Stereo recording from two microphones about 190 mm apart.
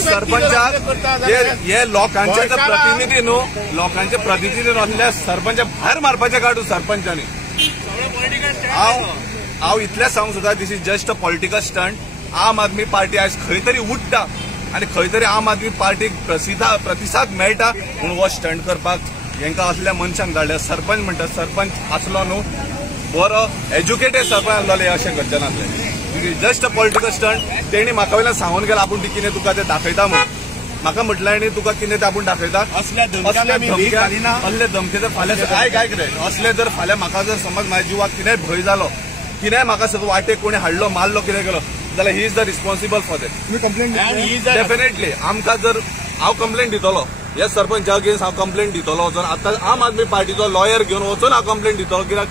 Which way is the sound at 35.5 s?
5° left (ahead or behind).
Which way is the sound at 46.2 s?
5° right (ahead or behind).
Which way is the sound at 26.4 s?
Centre (ahead or behind).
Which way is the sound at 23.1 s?
10° right (ahead or behind).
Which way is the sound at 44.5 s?
5° right (ahead or behind).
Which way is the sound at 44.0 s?
30° right (ahead or behind).